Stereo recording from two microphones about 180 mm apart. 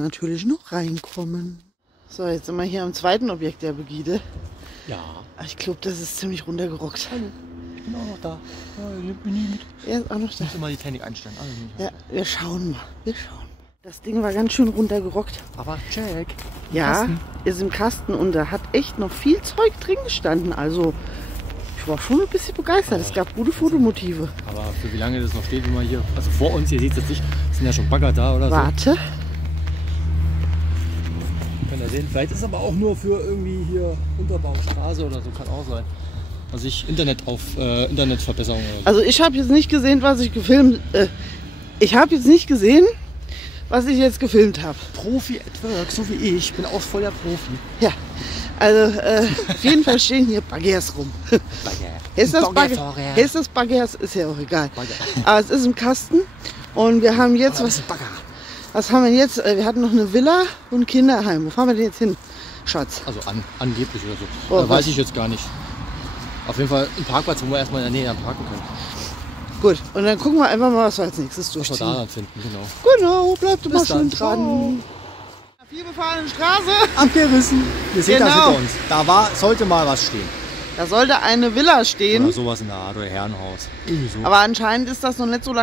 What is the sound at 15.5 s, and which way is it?
Speech, 25° left (ahead or behind).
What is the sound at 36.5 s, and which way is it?
Speech, 45° left (ahead or behind).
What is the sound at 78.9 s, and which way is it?
Speech, 30° left (ahead or behind).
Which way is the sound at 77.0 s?
30° left (ahead or behind).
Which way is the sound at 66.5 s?
25° left (ahead or behind).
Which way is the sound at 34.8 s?
35° right (ahead or behind).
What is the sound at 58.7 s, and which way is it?
Speech, centre (ahead or behind).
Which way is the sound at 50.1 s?
Centre (ahead or behind).